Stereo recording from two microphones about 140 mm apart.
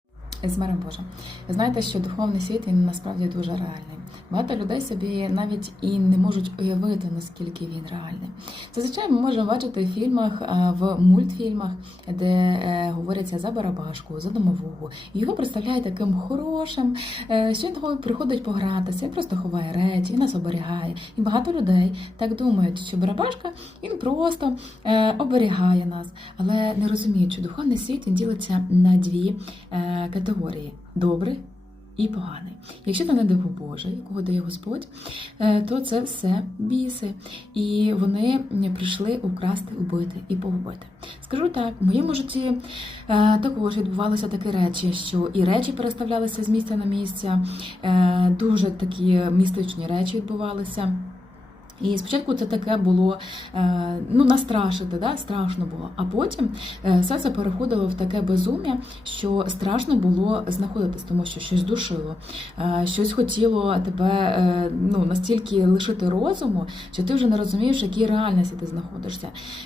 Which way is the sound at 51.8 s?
35° right (ahead or behind).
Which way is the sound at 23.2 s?
35° right (ahead or behind).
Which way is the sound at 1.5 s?
35° right (ahead or behind).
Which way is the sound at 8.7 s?
35° right (ahead or behind).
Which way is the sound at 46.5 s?
35° right (ahead or behind).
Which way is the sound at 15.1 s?
35° right (ahead or behind).